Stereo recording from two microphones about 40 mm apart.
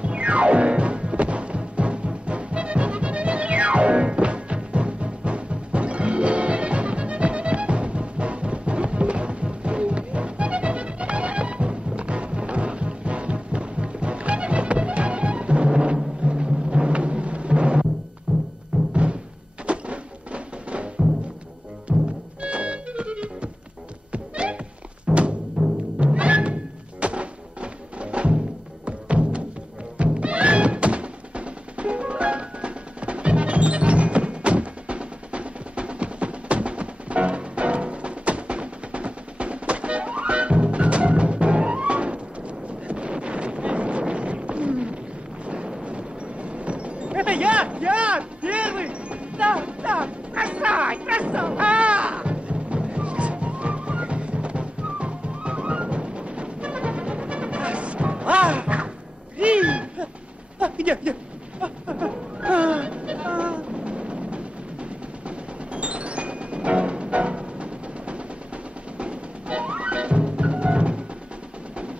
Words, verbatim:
Это я! Я! Первый! Да, да! Бросай! Бросай! А! Раз, два, три! А, где, где? А, а, а.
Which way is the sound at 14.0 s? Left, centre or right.
Right.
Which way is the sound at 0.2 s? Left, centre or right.
Right.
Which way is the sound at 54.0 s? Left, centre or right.
Right.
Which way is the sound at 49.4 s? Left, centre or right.
Right.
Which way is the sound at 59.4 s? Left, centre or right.
Right.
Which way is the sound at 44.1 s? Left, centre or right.
Right.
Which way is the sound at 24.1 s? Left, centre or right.
Right.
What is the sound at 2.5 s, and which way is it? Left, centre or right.
Music, right.